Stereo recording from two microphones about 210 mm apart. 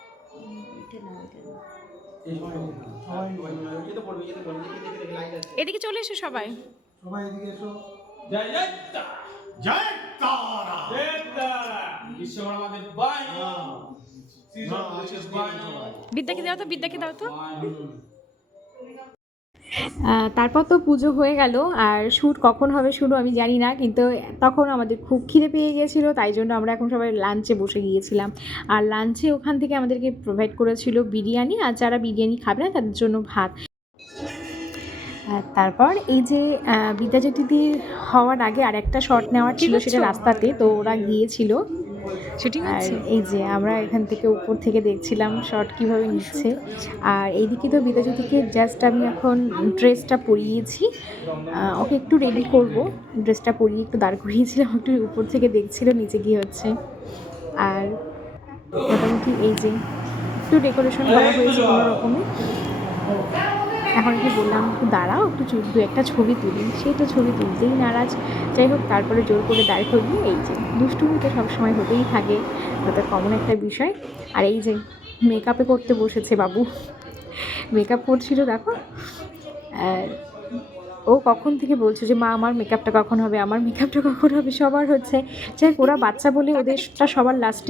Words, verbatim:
এদিকে চলে এসো সবাই সবাই এদিকে এসো জয় জয় জয় তারা জয় তারা ঈশ্বর আমাদের ভাই বিদ্যাকে দাও তো বিদ্যাকে দাও তো তারপর তো পুজো হয়ে গেল আর শ্যুট কখন হবে শুরু আমি জানি না কিন্তু তখন আমাদের খুব খিদে পেয়ে গিয়েছিলো তাই জন্য আমরা এখন সবাই লাঞ্চে বসে গিয়েছিলাম আর লাঞ্চে ওখান থেকে আমাদেরকে প্রোভাইড করেছিল বিরিয়ানি আর যারা বিরিয়ানি খাবে না তাদের জন্য ভাত তারপর এই যে বিদ্যাজ্যোতিদির হওয়ার আগে আর একটা শট নেওয়ার ছিল সেটা রাস্তাতে তো ওরা গিয়েছিল আর এই যে আমরা এখান থেকে উপর থেকে দেখছিলাম শট কীভাবে নিচ্ছে আর এইদিকে তো বিদ্যাজ্যোতিকে জাস্ট আমি এখন ড্রেসটা পরিয়েছি ওকে একটু রেডি করব ড্রেসটা পরিয়ে একটু দাঁড় করিয়েছিলাম একটু উপর থেকে দেখছিল নিচে গিয়ে হচ্ছে আর মোটামুটি এই যে একটু ডেকোরেশন করা হয়েছে কোনো রকমে এখন কি বললাম একটু দাঁড়াও একটু দু একটা ছবি তুলি সেই তো ছবি তুলতেই নারাজ যাই হোক তারপরে জোর করে দাঁড় করিয়ে এই যে দুষ্টুমি তো সবসময় হতেই থাকে তাদের কমন একটা বিষয় আর এই যে মেকআপে করতে বসেছে বাবু মেকআপ করছিল দেখো আর ও কখন থেকে বলছে যে মা আমার মেকআপটা কখন হবে আমার মেকআপটা কখন হবে সবার হচ্ছে যাই ওরা বাচ্চা বলে ওদেরটা সবার লাস্টে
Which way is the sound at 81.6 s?
10° right (ahead or behind).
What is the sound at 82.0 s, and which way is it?
A woman's voice, 5° left (ahead or behind).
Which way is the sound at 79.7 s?
5° left (ahead or behind).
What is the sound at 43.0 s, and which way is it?
A woman's voice, 5° left (ahead or behind).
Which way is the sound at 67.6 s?
5° left (ahead or behind).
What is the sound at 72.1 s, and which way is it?
A woman's voice, 10° left (ahead or behind).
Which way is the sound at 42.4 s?
20° right (ahead or behind).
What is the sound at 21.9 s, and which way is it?
A woman's voice, 10° left (ahead or behind).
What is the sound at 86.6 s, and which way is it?
A woman's voice, 5° left (ahead or behind).